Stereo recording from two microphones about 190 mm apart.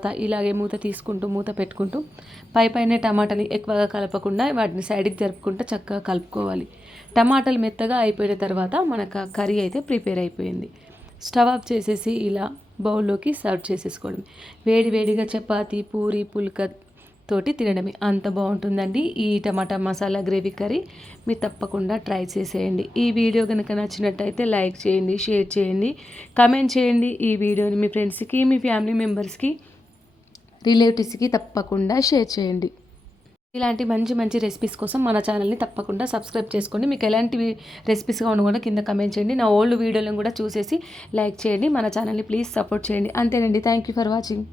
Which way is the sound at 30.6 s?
20° left (ahead or behind).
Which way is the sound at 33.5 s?
5° left (ahead or behind).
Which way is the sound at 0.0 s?
5° right (ahead or behind).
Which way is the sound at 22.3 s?
Centre (ahead or behind).